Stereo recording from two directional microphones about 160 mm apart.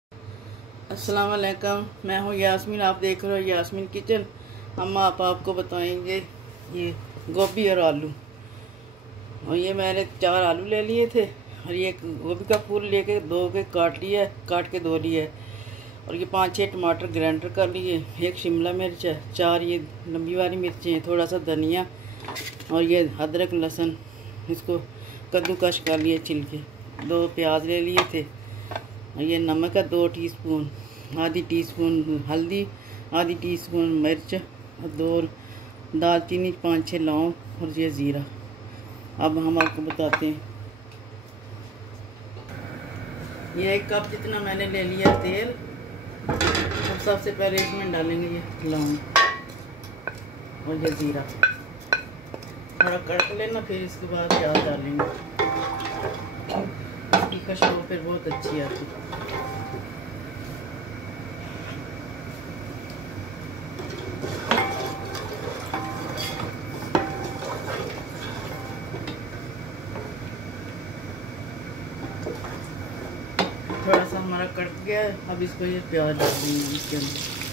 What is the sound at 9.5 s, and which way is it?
Speech, 60° right (ahead or behind).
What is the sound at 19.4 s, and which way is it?
Speech, 45° right (ahead or behind).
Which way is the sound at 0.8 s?
75° right (ahead or behind).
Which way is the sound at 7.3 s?
45° right (ahead or behind).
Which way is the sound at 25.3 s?
55° right (ahead or behind).